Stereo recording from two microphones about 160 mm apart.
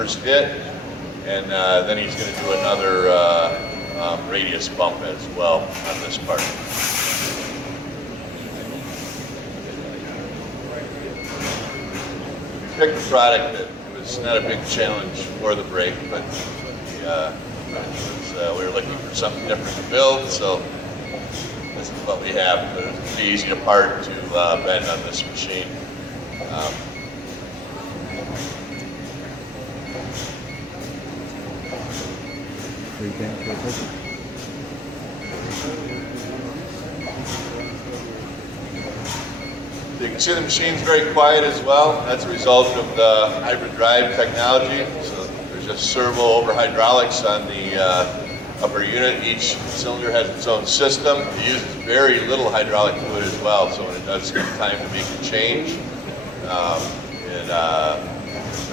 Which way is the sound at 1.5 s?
30° right (ahead or behind).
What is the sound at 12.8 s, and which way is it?
A man's voice, 30° right (ahead or behind).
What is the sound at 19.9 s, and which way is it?
A man's voice, 25° right (ahead or behind).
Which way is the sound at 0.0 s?
25° right (ahead or behind).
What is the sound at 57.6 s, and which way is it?
Speech, 25° right (ahead or behind).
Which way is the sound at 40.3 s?
25° right (ahead or behind).